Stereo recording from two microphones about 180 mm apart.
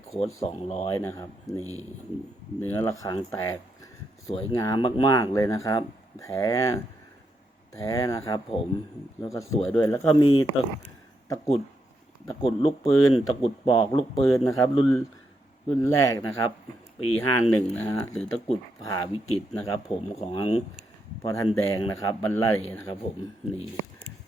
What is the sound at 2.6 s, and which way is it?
Speech, 15° left (ahead or behind).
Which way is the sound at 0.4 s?
35° left (ahead or behind).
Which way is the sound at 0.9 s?
15° left (ahead or behind).